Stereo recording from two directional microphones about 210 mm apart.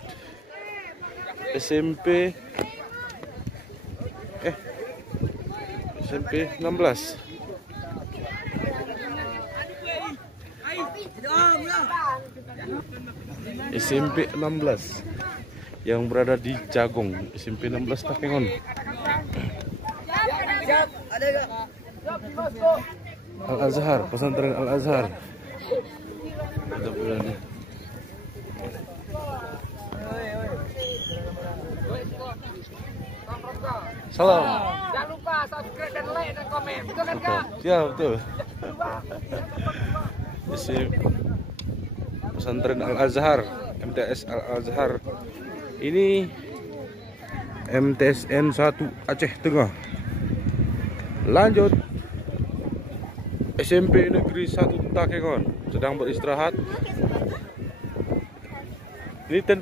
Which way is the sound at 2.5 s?
45° right (ahead or behind).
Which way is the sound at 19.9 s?
55° left (ahead or behind).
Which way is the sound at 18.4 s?
55° left (ahead or behind).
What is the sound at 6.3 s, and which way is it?
A man's voice, centre (ahead or behind).